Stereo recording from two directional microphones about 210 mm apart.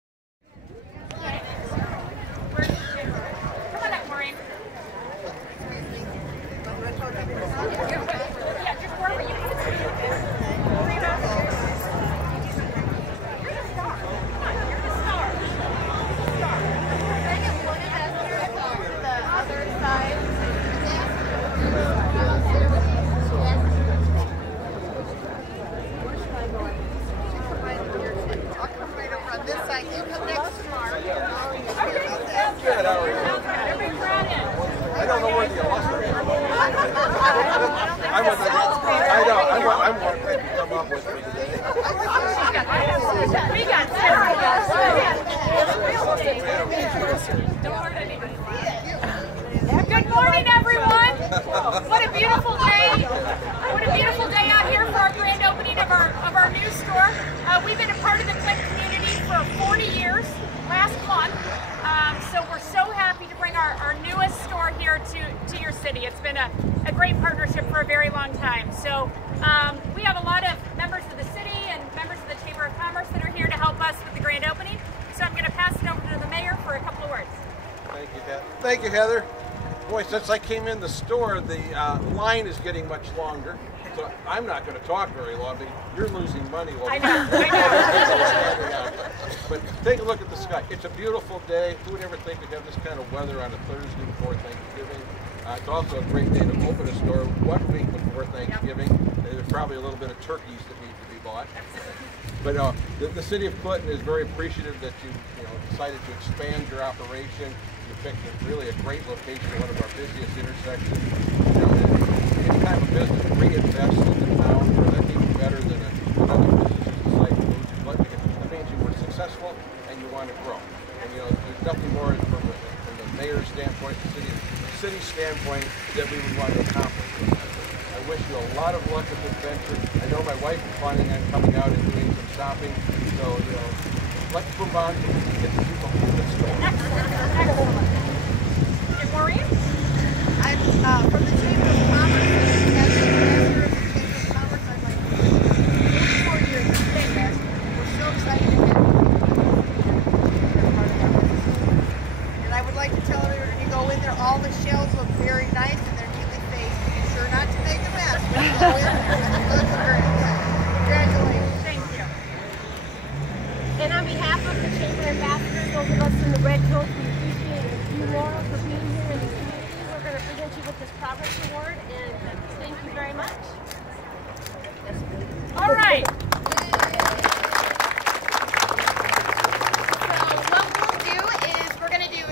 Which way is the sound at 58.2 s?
45° left (ahead or behind).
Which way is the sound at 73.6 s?
10° left (ahead or behind).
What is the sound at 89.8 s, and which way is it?
Speech, centre (ahead or behind).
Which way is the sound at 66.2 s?
5° left (ahead or behind).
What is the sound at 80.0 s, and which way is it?
Speech, centre (ahead or behind).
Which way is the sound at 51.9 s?
15° left (ahead or behind).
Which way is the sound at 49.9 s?
15° left (ahead or behind).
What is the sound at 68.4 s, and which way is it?
Boat, 10° left (ahead or behind).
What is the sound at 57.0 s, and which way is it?
Vehicle, 15° left (ahead or behind).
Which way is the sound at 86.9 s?
Centre (ahead or behind).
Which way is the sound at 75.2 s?
10° left (ahead or behind).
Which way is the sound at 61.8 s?
15° left (ahead or behind).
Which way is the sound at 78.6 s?
Centre (ahead or behind).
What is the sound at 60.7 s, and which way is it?
Vehicle, 15° left (ahead or behind).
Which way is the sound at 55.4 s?
20° left (ahead or behind).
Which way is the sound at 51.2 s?
15° right (ahead or behind).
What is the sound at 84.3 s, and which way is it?
Speech, 5° right (ahead or behind).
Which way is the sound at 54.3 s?
15° left (ahead or behind).